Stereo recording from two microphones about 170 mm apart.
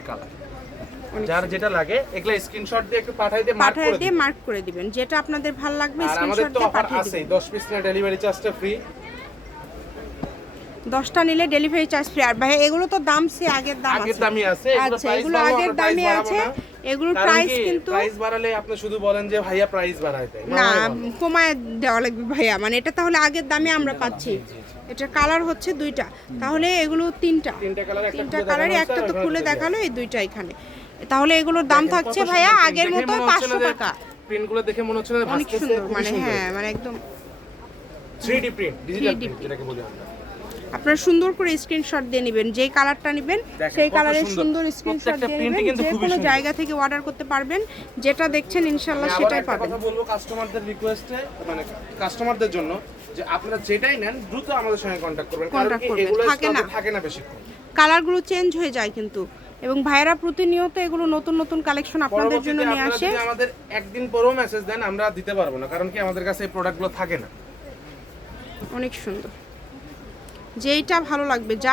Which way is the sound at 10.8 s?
10° left (ahead or behind).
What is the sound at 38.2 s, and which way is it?
Speech, centre (ahead or behind).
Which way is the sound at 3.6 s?
10° left (ahead or behind).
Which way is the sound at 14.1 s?
Centre (ahead or behind).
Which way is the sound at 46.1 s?
10° right (ahead or behind).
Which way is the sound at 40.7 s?
Centre (ahead or behind).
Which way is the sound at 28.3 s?
Centre (ahead or behind).